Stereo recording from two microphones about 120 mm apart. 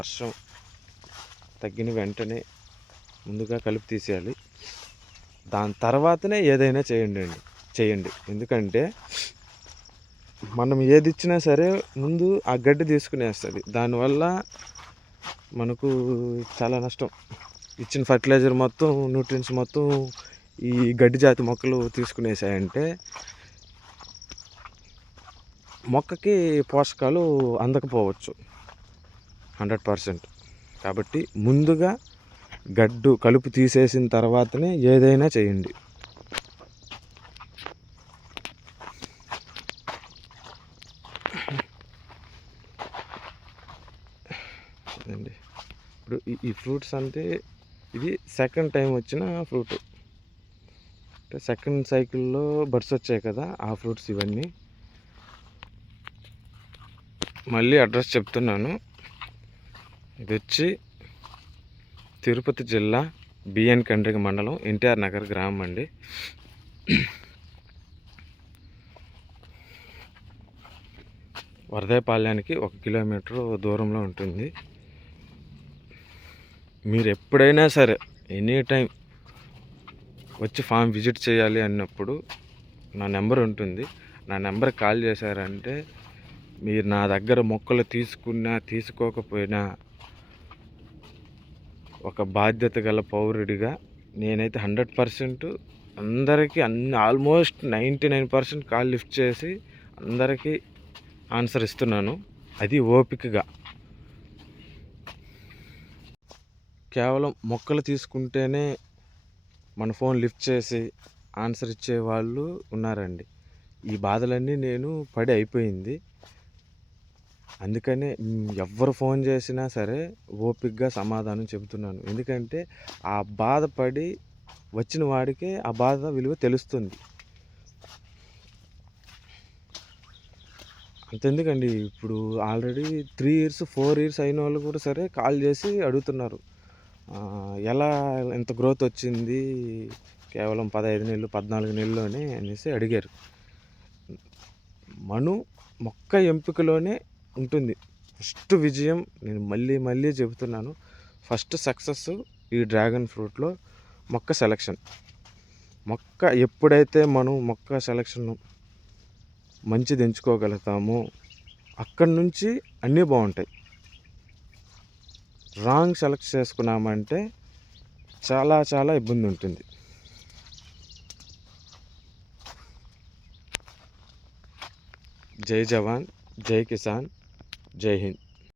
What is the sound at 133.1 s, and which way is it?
Speech, 25° right (ahead or behind).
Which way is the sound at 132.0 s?
15° right (ahead or behind).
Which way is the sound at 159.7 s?
25° right (ahead or behind).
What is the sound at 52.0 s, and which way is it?
Speech, 15° right (ahead or behind).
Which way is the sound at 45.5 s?
20° left (ahead or behind).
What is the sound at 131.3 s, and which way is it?
Speech, 5° right (ahead or behind).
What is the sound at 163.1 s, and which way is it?
Speech, 30° right (ahead or behind).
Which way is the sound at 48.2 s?
15° right (ahead or behind).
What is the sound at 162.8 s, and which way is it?
Speech, 15° right (ahead or behind).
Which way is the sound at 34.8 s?
45° right (ahead or behind).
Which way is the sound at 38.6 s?
30° left (ahead or behind).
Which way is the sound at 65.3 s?
10° left (ahead or behind).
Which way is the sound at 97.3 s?
15° right (ahead or behind).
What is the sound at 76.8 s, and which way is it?
Speech, 15° left (ahead or behind).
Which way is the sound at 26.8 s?
30° right (ahead or behind).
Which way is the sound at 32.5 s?
20° right (ahead or behind).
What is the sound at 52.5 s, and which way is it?
Speech, 10° right (ahead or behind).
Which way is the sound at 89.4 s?
5° right (ahead or behind).